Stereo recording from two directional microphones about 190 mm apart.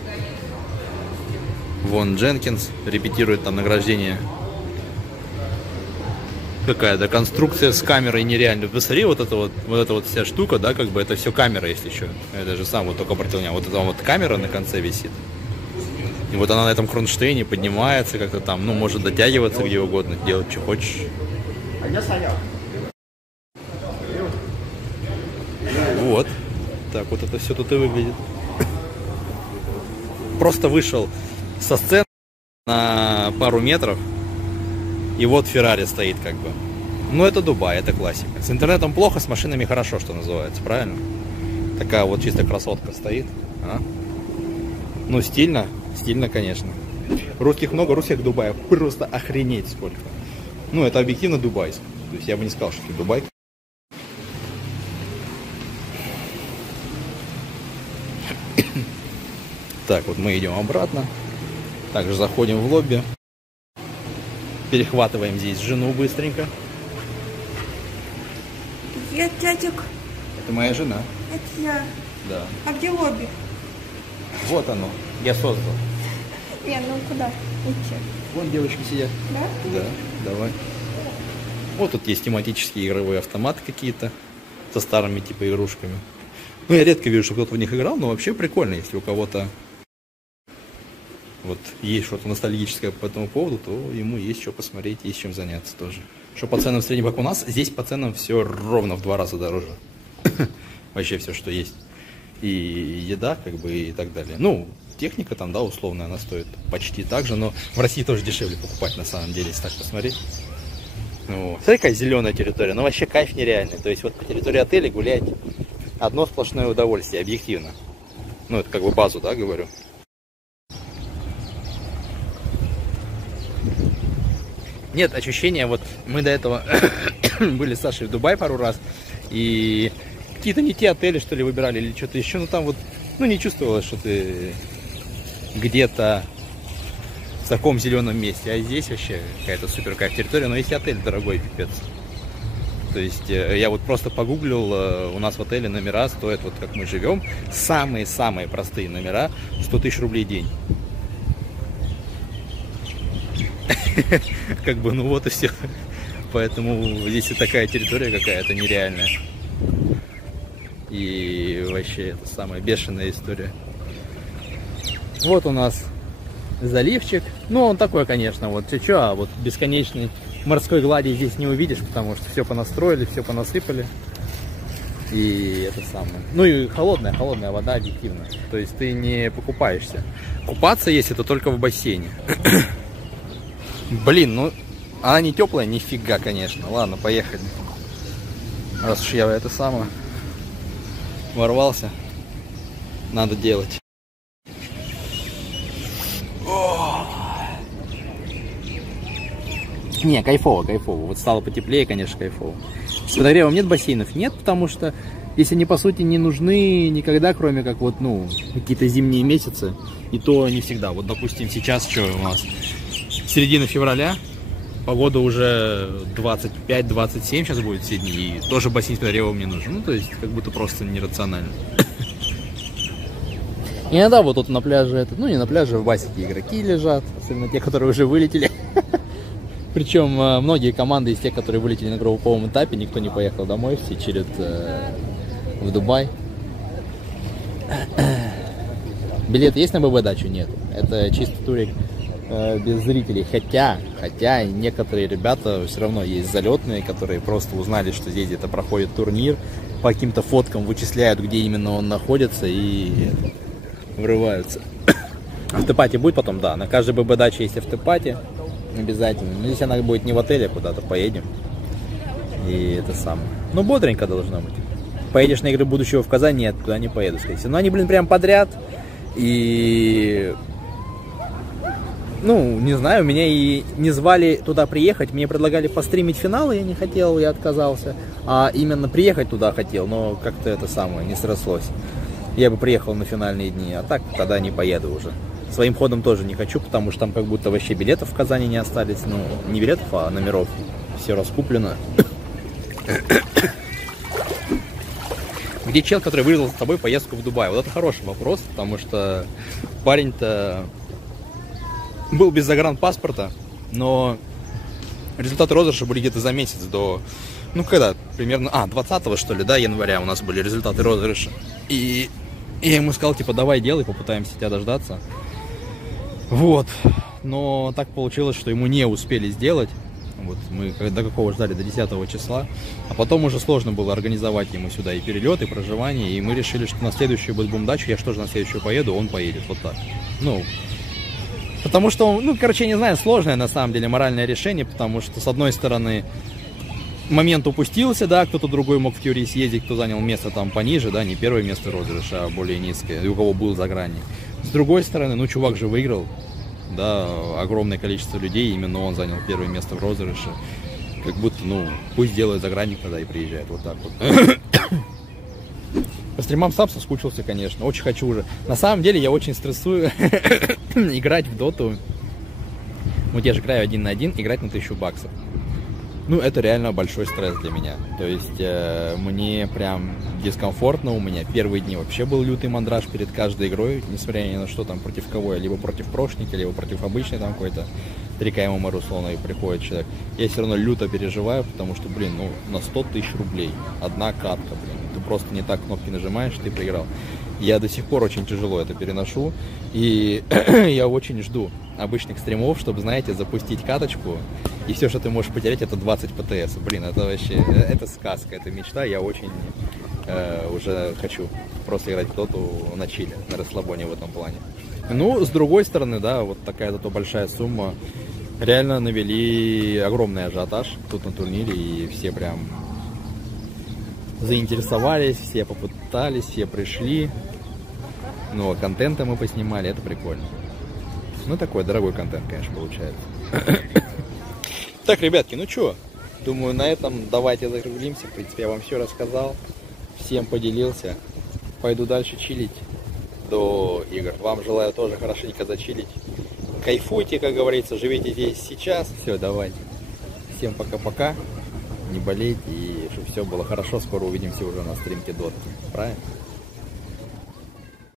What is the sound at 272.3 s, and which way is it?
Speech, centre (ahead or behind).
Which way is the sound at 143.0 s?
Centre (ahead or behind).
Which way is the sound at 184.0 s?
5° right (ahead or behind).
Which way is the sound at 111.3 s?
Centre (ahead or behind).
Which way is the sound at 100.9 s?
Centre (ahead or behind).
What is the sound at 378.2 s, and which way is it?
Speech, 5° right (ahead or behind).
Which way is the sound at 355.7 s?
Centre (ahead or behind).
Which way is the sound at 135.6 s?
5° right (ahead or behind).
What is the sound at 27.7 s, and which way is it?
Speech, 5° right (ahead or behind).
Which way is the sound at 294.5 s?
Centre (ahead or behind).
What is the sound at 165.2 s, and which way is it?
Speech, 15° left (ahead or behind).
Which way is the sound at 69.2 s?
15° right (ahead or behind).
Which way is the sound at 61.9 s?
Centre (ahead or behind).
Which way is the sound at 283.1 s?
Centre (ahead or behind).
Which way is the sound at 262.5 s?
Centre (ahead or behind).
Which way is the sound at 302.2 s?
Centre (ahead or behind).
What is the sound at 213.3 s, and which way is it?
A man's voice, centre (ahead or behind).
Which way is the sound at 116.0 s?
10° right (ahead or behind).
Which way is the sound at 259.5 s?
5° left (ahead or behind).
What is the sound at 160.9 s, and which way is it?
Speech, centre (ahead or behind).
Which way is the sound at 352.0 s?
5° right (ahead or behind).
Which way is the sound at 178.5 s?
10° left (ahead or behind).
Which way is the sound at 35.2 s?
Centre (ahead or behind).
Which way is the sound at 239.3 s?
Centre (ahead or behind).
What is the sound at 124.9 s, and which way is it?
Speech, centre (ahead or behind).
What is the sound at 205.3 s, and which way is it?
Speech, 10° right (ahead or behind).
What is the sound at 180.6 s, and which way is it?
Speech, 5° right (ahead or behind).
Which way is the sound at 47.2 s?
Centre (ahead or behind).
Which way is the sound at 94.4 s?
Centre (ahead or behind).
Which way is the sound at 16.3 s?
5° left (ahead or behind).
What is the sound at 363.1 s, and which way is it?
Speech, centre (ahead or behind).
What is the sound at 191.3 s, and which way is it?
Speech, 5° right (ahead or behind).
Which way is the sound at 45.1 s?
5° left (ahead or behind).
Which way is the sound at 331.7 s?
Centre (ahead or behind).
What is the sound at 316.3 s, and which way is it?
Speech, 5° left (ahead or behind).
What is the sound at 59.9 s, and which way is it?
Speech, centre (ahead or behind).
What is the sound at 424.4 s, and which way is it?
Speech, 5° right (ahead or behind).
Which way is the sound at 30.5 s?
5° right (ahead or behind).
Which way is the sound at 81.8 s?
Centre (ahead or behind).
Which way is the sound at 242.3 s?
10° left (ahead or behind).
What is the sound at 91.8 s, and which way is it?
Speech, 5° left (ahead or behind).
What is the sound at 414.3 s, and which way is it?
Speech, 10° right (ahead or behind).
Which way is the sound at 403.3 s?
5° right (ahead or behind).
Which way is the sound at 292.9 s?
5° right (ahead or behind).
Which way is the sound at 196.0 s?
Centre (ahead or behind).